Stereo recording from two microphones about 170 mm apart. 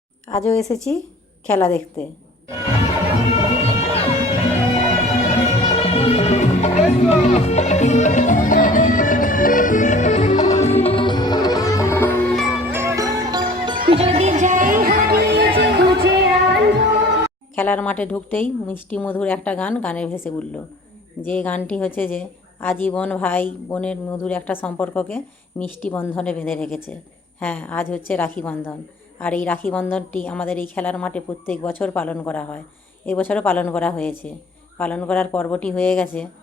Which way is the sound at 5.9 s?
35° left (ahead or behind).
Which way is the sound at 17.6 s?
10° left (ahead or behind).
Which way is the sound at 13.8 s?
35° right (ahead or behind).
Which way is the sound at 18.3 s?
10° left (ahead or behind).